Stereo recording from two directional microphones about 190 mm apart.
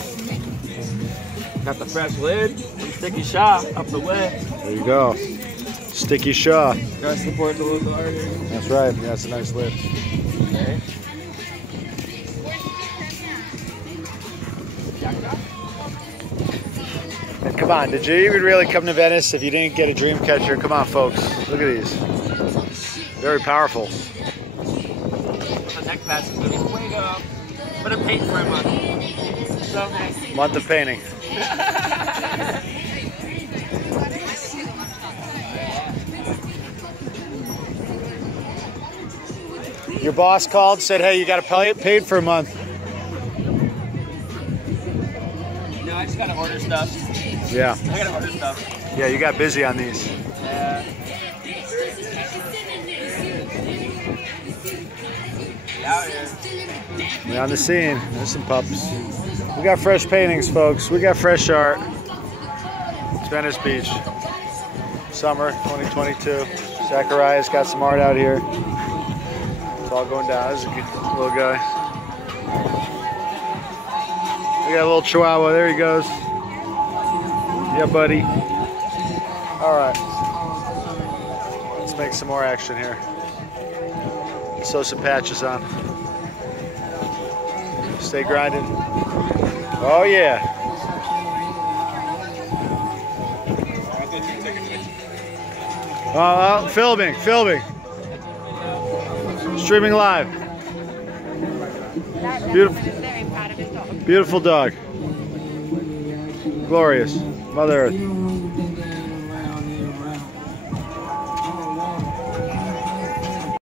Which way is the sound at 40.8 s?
Centre (ahead or behind).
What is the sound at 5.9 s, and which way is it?
Speech, 30° right (ahead or behind).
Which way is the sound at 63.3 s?
5° right (ahead or behind).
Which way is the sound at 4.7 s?
20° right (ahead or behind).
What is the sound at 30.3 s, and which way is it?
Speech, 5° right (ahead or behind).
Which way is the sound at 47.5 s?
5° right (ahead or behind).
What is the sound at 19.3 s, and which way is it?
Speech, 40° right (ahead or behind).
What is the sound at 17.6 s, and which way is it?
Speech, 15° right (ahead or behind).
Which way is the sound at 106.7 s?
5° right (ahead or behind).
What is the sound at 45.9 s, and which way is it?
Speech, 55° right (ahead or behind).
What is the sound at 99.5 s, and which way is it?
Speech, 5° right (ahead or behind).